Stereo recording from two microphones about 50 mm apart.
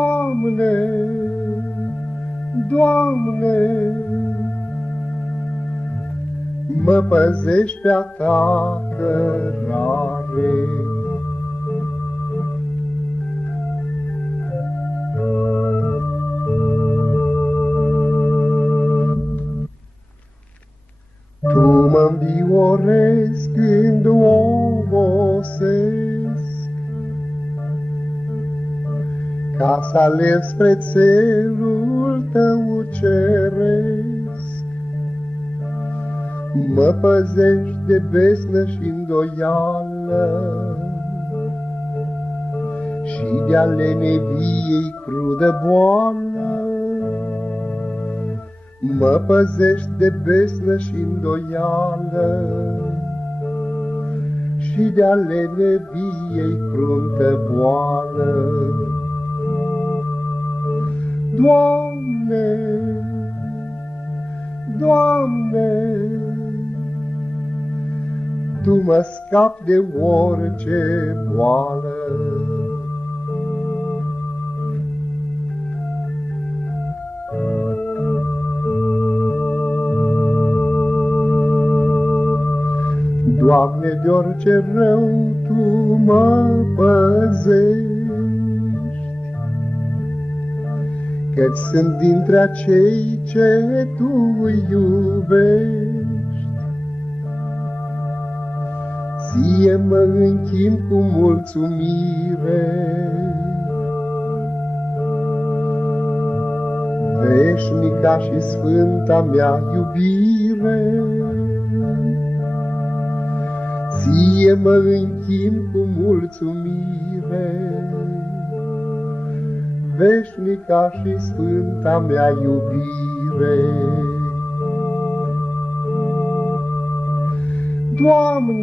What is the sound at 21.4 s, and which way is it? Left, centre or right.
Mantra, left.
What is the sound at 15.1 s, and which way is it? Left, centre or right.
Organ, left.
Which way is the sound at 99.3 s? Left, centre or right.
Left.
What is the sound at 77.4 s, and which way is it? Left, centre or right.
Organ, left.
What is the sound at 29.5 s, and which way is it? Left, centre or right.
Music, left.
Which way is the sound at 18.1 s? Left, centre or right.
Left.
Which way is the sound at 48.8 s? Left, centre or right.
Left.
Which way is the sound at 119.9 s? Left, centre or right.
Left.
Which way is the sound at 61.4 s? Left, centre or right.
Left.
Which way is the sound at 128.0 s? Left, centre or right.
Left.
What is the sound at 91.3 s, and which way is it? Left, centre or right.
Music, left.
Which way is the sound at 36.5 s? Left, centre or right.
Left.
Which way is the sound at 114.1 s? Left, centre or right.
Left.